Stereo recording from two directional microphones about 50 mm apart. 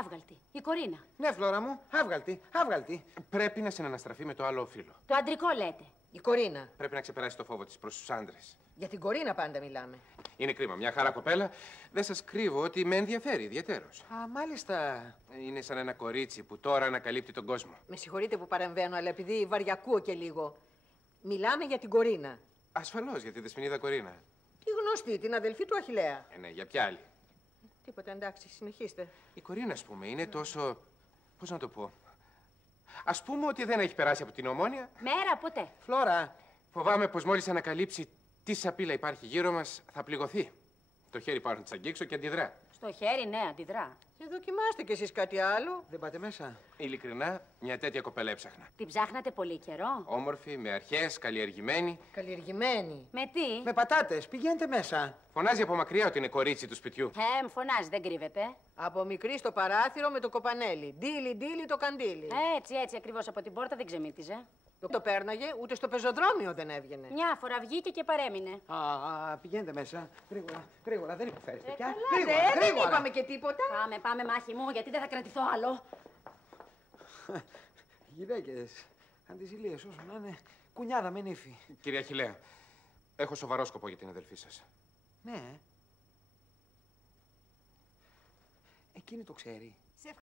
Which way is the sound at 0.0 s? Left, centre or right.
Left.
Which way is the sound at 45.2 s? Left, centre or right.
Left.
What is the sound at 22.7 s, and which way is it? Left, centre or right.
Speech, left.